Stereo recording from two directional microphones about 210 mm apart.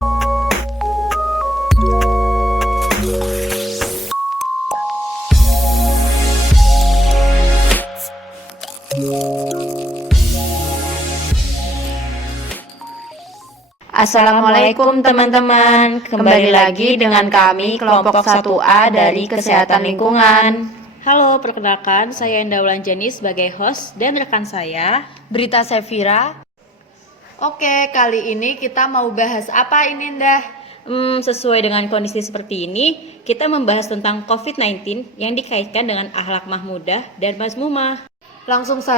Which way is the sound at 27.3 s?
35° left (ahead or behind).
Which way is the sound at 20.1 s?
30° left (ahead or behind).